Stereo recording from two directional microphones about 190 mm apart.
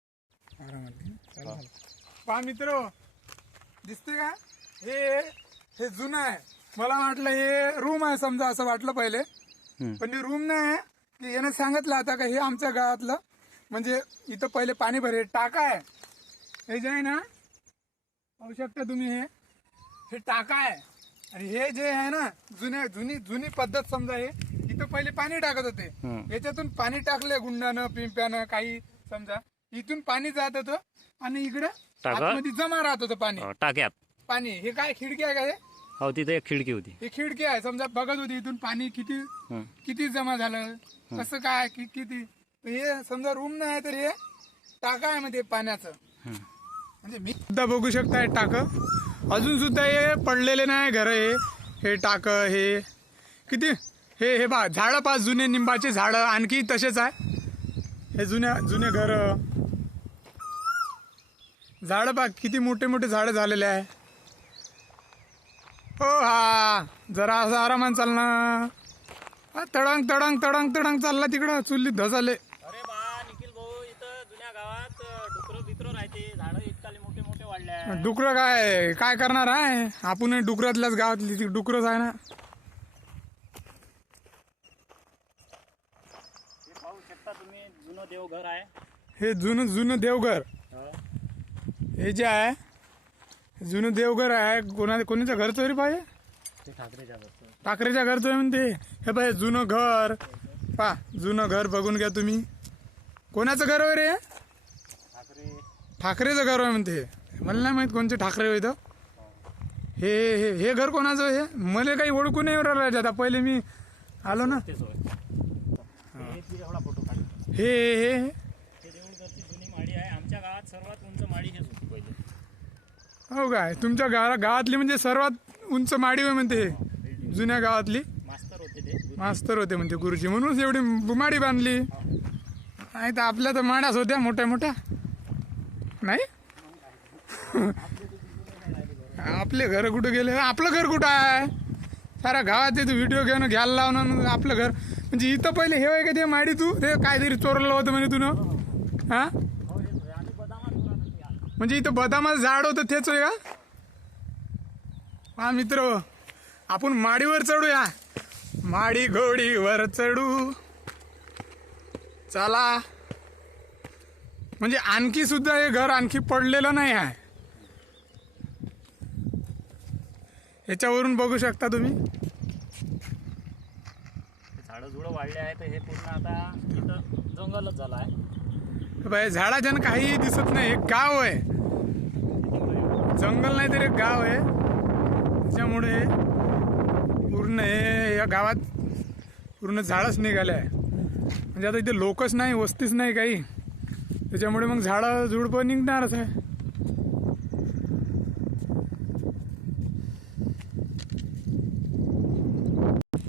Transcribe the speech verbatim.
पहा मित्र, दिसते का, हे हे जुनं आहे. मला वाटलं हे रूम आहे समजा, असं वाटलं पहिले, पण हे रूम नाही आहे. यानं सांगितलं आता का हे आमच्या गावातलं, म्हणजे इथं पहिले पाणी भरे टाका आहे. हे जे आहे ना, पाहू शकता तुम्ही, हे हे टाका आहे. आणि हे जे आहे ना, जुन्या जुनी जुनी पद्धत समजा, हे इथं पहिले पाणी टाकत होते. याच्यातून पाणी टाकले गुंडानं पिंप्यानं काही समजा, इथून पाणी जात होतं आणि इकडे आतमध्ये जमा राहत होतं पाणी टाक्यात पाणी. हे काय खिडकी आहे का? हे हो, तिथे एक खिडकी होती. ही खिडकी आहे समजा, बघत होती इथून पाणी किती किती जमा झालं, कसं काय किती. हे समजा रूम नाही तर हे टाका आहे मध्ये पाण्याचं. म्हणजे मी सुद्धा बघू शकता टाक, अजून सुद्धा हे पडलेले नाही घर. हे हे टाक हे किती, हे हे बा झाडं पाच जुने निंबाचे झाडं आणखी तसेच आहे. हे जुन्या जुने घर, झाडं पा किती मोठे मोठे झाडं झालेले आहे. हो हा, जरा असं आरामान चालणं. हा तडंग तडंग तडंग तडंग चालला तिकडं, चुलीत धसाले. अरे बा निखिल भाऊ, इथं जुन्या गावात डुकरं बिकरं राहते, झाडं इतकाले मोठे मोठे वाढले. डुकरं काय काय करणार आहे आपण, डुकरातल्याच गावातली डुकरंच आहे ना. पाहू शकता तुम्ही, जुनं देवघर आहे. हे जुनं जुनं देवघर, हे जे आहे जुनं देवघर आहे. कोणा कोणाचं घर चोरी पाहिजे, ठाकरेच्या घर ठाकरेच्या घर चोरी म्हणते. हे पाहिजे जुनं घर, पा जुनं घर बघून घ्या तुम्ही. कोणाचं घर आहे रे? ठाकरे ठाकरेचं घर आहे म्हणते. मला नाही माहित कोणते ठाकरे होय. हे हे हे घर कोणाचं आहे? मला काही ओळखू नाही राहिलं. आता पहिले मी आलो ना. हे हे देऊळघरची जुनी माडी आहे. आमच्या गावात सर्वात उंच माडी हेच होती पहिले. हो काय, तुमच्या गावा गावातली म्हणजे सर्वात उंच माडी होय म्हणते. हे जुन्या गावातली मास्तर होते ते मास्तर होते म्हणते गुरुजी, म्हणूनच एवढी माडी बांधली. नाही तर आपल्या तर माड्याच होत्या मोठ्या मोठ्या. नाही आपले घर कुठं गेले? आपलं घर कुठं आहे? सारा गावात ते व्हिडिओ घेऊन घ्यायला लावणं आपलं घर. म्हणजे इथं पहिले हे आहे का ते माडी, तू ते काहीतरी चोरलं होतं म्हणजे तुन. हा म्हणजे इथं बदामाचं झाड होतं तेच आहे का? हा मित्र, आपण माडीवर चढूया. माडी घोडीवर चढू चला. म्हणजे आणखी सुद्धा हे घर आणखी पडलेलं नाही आहे. याच्यावरून बघू शकता तुम्ही, झाडं झुडं वाढले आहेत. हे पूर्ण आता इथं जंगलच झालं आहे. बाय झाडाच्यानं काही दिसत नाही. एक गाव आहे, जंगल नाही तर एक गाव आहे. त्याच्यामुळे पूर्ण हे या गावात पूर्ण झाडच निघाले आहे. म्हणजे आता इथे लोकच नाही, वस्तीच नाही काही. त्याच्यामुळे मग झाडं झुडपं निघणारच आहे.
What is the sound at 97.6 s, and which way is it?
A man's voice, 5° left (ahead or behind).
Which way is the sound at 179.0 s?
Centre (ahead or behind).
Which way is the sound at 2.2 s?
40° left (ahead or behind).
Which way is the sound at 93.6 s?
5° left (ahead or behind).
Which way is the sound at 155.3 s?
5° right (ahead or behind).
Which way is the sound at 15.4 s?
25° left (ahead or behind).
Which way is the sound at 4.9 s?
20° left (ahead or behind).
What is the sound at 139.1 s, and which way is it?
Speech, centre (ahead or behind).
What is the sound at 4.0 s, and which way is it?
Speech, 30° left (ahead or behind).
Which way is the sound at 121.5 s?
25° right (ahead or behind).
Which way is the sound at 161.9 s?
Centre (ahead or behind).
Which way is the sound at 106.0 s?
Centre (ahead or behind).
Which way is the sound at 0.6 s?
50° left (ahead or behind).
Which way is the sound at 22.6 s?
5° left (ahead or behind).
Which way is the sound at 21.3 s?
Centre (ahead or behind).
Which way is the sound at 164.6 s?
Centre (ahead or behind).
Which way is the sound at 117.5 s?
5° left (ahead or behind).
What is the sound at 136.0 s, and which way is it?
Speech, 5° left (ahead or behind).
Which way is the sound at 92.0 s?
Centre (ahead or behind).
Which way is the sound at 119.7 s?
50° right (ahead or behind).